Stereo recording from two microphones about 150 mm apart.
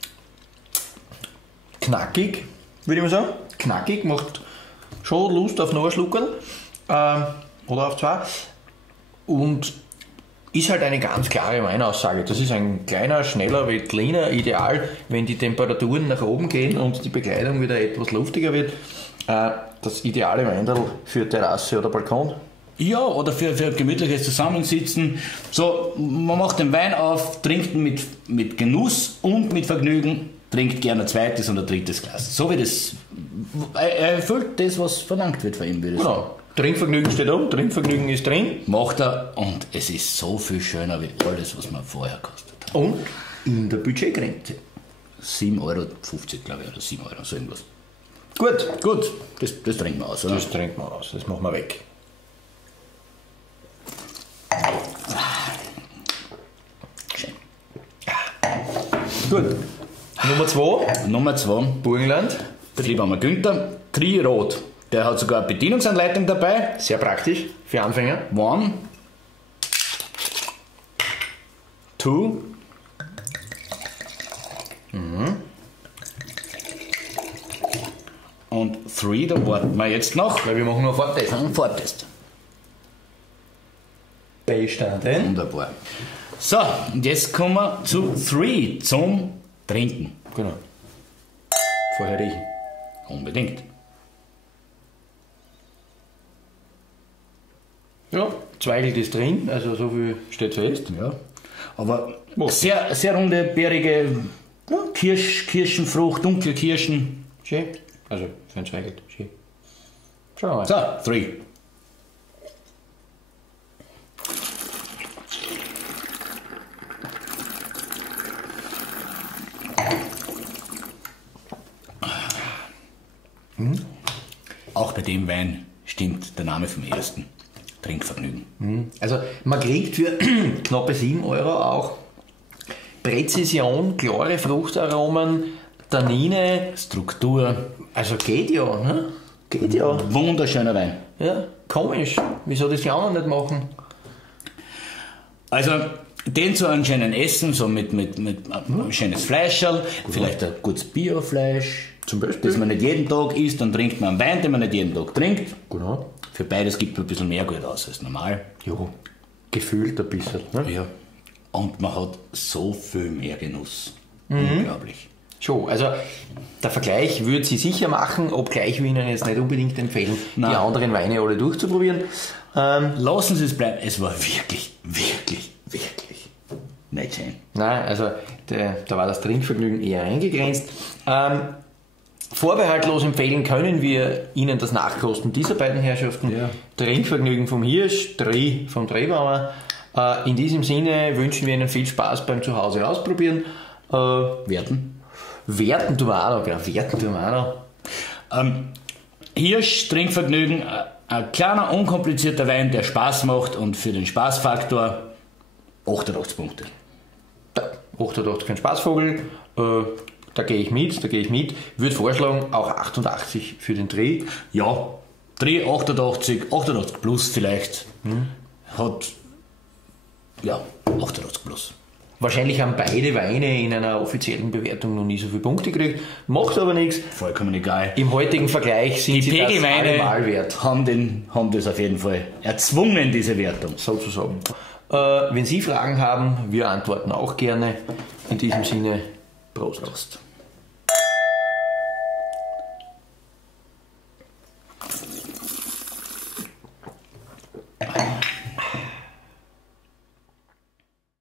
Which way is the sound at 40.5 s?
40° left (ahead or behind).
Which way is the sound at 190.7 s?
40° right (ahead or behind).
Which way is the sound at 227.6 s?
40° left (ahead or behind).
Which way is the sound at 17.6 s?
85° right.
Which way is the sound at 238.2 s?
25° right (ahead or behind).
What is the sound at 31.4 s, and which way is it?
Speech, centre (ahead or behind).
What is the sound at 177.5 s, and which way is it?
Speech, 35° right (ahead or behind).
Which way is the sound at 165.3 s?
45° right (ahead or behind).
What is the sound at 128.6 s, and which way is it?
Speech, 55° right (ahead or behind).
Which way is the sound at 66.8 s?
50° right (ahead or behind).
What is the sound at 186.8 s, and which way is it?
Speech, 35° right (ahead or behind).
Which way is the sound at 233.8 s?
40° right (ahead or behind).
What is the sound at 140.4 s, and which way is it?
Speech, 30° left (ahead or behind).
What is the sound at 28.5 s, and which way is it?
Speech, 50° left (ahead or behind).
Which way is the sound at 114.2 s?
40° right (ahead or behind).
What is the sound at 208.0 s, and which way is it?
Speech, 70° right (ahead or behind).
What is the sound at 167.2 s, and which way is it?
Speech, 40° right (ahead or behind).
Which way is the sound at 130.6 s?
55° right (ahead or behind).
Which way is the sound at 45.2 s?
25° left (ahead or behind).